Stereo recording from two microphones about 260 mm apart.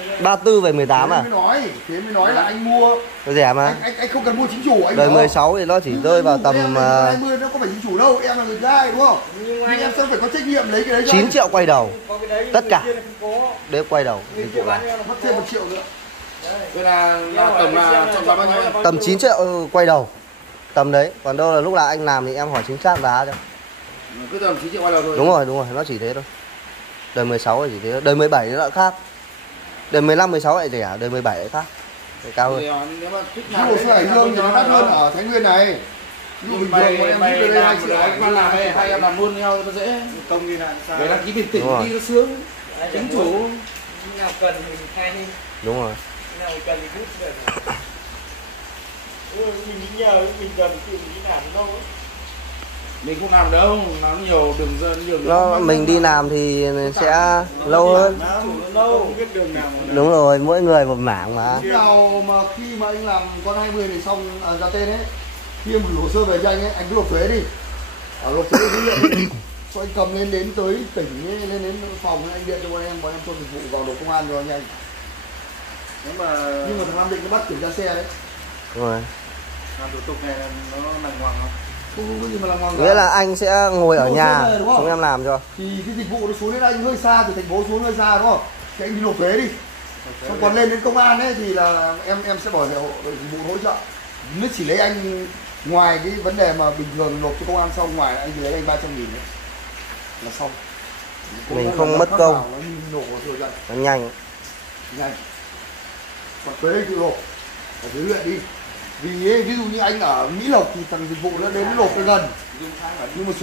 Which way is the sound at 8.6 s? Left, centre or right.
Left.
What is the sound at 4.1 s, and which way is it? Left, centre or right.
Speech, left.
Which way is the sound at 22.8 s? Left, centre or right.
Centre.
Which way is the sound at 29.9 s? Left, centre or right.
Centre.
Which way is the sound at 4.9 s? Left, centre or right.
Centre.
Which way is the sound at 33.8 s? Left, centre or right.
Left.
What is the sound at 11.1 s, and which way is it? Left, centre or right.
A man's voice, centre.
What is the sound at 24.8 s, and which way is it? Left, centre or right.
Speech, centre.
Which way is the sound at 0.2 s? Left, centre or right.
Centre.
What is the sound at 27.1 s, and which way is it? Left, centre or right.
Speech, centre.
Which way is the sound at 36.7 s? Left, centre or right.
Left.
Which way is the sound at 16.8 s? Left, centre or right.
Left.